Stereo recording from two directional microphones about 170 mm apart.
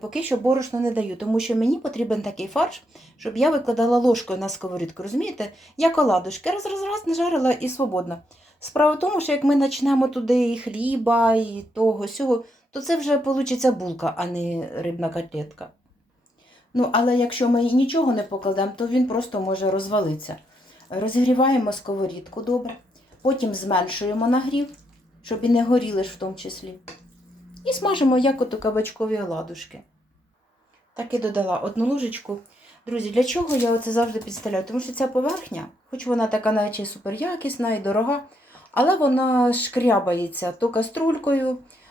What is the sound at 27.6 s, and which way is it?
Speech, 30° left (ahead or behind).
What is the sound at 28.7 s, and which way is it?
Speech, 10° left (ahead or behind).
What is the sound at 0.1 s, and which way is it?
Speech, 10° right (ahead or behind).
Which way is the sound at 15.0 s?
Centre (ahead or behind).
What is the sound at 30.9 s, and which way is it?
Speech, 10° right (ahead or behind).